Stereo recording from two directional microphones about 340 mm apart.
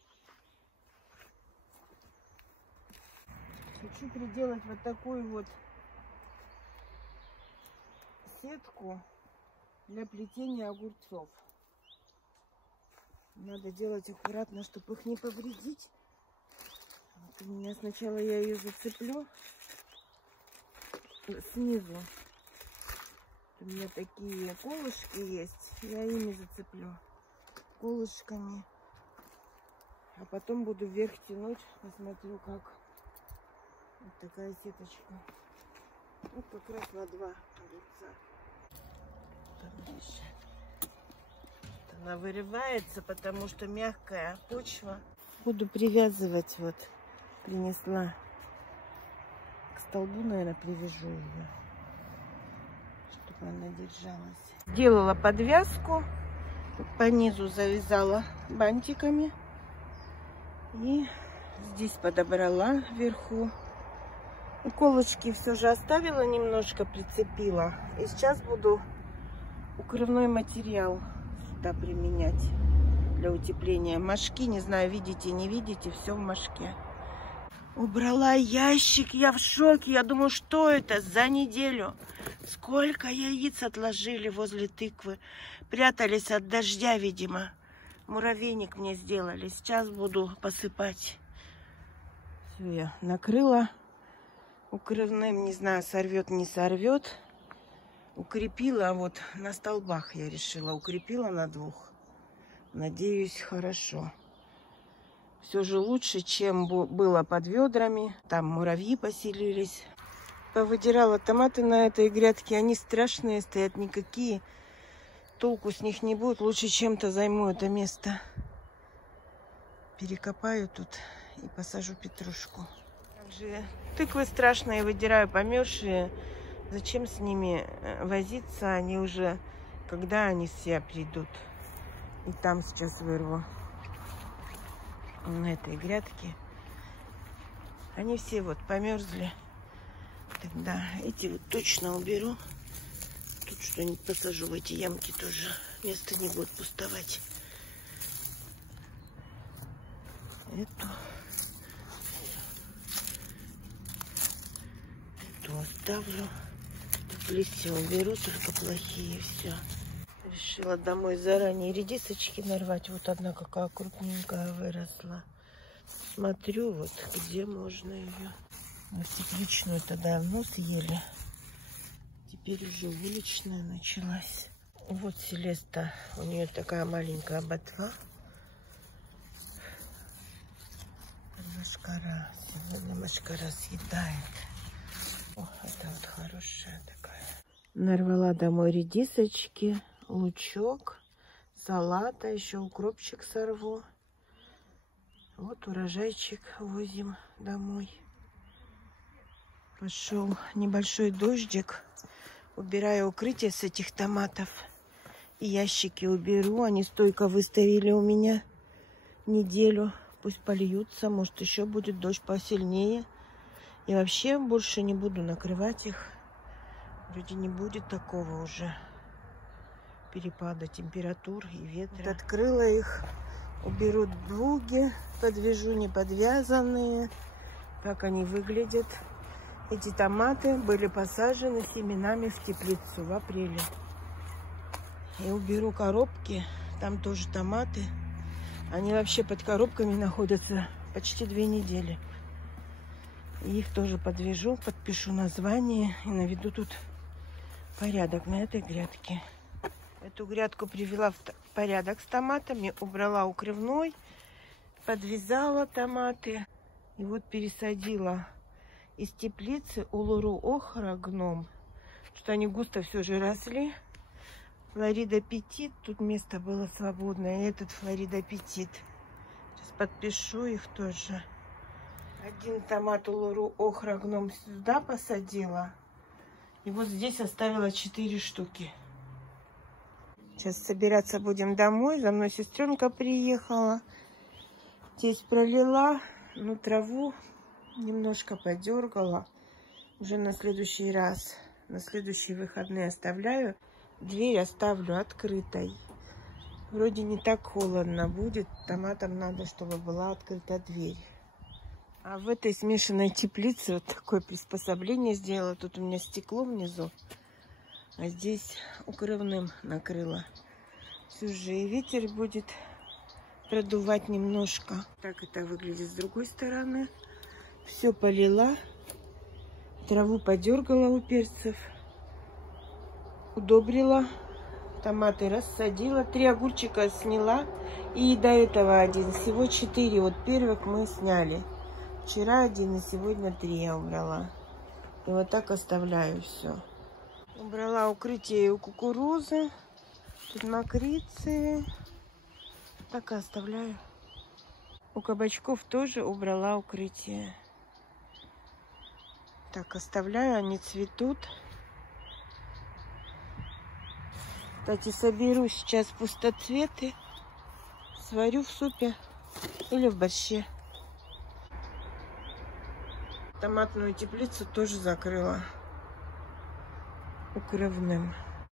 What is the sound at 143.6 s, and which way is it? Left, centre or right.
Speech, centre.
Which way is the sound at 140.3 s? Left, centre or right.
Centre.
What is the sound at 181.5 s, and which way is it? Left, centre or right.
Speech, centre.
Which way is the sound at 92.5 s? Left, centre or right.
Centre.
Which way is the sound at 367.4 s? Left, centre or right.
Centre.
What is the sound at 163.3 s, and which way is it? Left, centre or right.
Speech, centre.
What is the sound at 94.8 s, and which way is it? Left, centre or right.
Speech, centre.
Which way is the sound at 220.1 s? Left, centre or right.
Centre.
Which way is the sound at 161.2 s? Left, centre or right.
Centre.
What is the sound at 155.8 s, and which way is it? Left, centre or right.
Speech, centre.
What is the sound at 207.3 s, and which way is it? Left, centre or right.
Speech, centre.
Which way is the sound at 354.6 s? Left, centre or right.
Centre.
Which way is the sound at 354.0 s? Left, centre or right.
Right.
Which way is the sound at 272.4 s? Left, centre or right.
Centre.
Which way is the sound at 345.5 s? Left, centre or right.
Centre.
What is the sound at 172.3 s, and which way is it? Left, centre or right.
Speech, centre.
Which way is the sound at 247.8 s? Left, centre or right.
Centre.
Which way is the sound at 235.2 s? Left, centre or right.
Centre.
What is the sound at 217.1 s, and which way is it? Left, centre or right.
Speech, centre.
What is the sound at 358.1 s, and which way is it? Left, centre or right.
Speech, centre.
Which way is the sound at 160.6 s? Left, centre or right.
Centre.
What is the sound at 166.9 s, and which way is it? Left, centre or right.
Speech, centre.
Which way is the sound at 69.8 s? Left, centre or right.
Centre.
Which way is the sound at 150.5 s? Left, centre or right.
Centre.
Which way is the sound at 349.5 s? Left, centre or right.
Centre.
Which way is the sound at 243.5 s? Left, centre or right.
Centre.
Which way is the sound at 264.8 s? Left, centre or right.
Centre.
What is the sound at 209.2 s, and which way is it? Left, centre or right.
Speech, centre.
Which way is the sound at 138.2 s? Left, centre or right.
Centre.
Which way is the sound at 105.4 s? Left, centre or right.
Centre.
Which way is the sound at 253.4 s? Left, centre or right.
Centre.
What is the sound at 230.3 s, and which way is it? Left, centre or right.
Speech, centre.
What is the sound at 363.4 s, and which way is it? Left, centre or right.
Speech, centre.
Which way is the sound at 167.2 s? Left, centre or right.
Centre.